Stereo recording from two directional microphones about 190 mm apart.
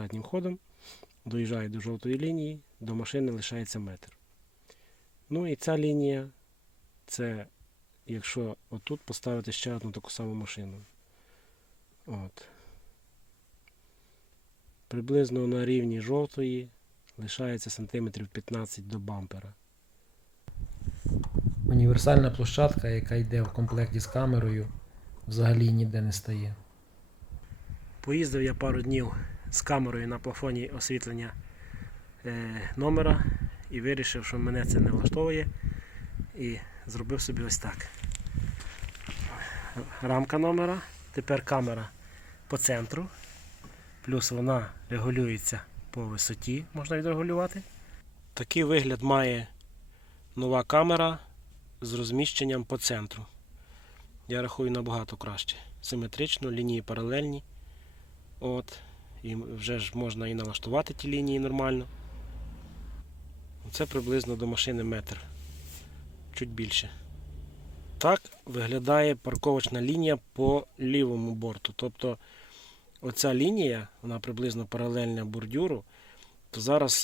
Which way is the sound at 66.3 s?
30° right (ahead or behind).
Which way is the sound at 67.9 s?
30° right (ahead or behind).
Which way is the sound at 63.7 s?
30° right (ahead or behind).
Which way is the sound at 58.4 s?
30° right (ahead or behind).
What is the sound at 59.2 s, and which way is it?
Speech, 25° right (ahead or behind).